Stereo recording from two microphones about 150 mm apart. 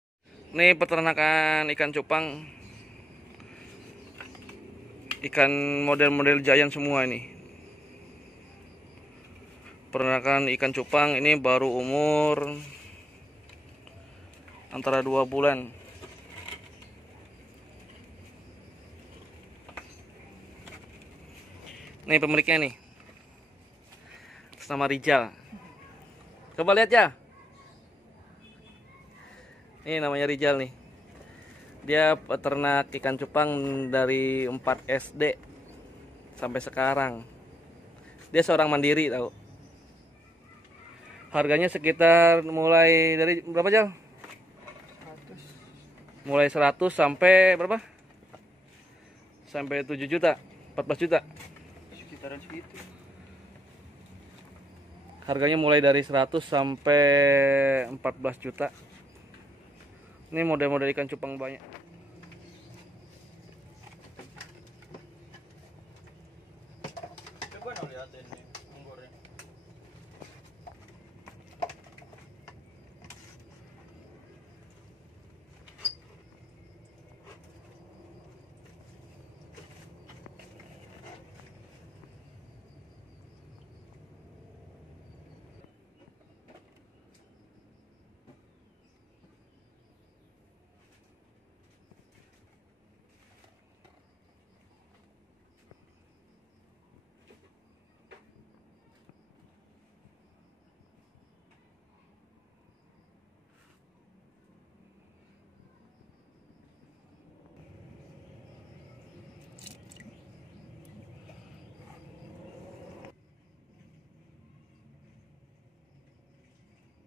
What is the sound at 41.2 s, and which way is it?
Speech, 10° right (ahead or behind).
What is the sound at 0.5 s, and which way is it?
Speech, centre (ahead or behind).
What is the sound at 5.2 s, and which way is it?
Speech, 5° left (ahead or behind).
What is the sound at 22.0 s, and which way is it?
A man's voice, 5° right (ahead or behind).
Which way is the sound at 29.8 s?
5° left (ahead or behind).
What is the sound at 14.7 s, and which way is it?
Speech, 5° left (ahead or behind).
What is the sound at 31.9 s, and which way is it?
Speech, 10° left (ahead or behind).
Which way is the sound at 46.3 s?
10° right (ahead or behind).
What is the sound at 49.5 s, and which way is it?
Speech, centre (ahead or behind).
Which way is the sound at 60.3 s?
15° right (ahead or behind).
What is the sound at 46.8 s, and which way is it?
Speech, 10° right (ahead or behind).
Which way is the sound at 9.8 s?
5° left (ahead or behind).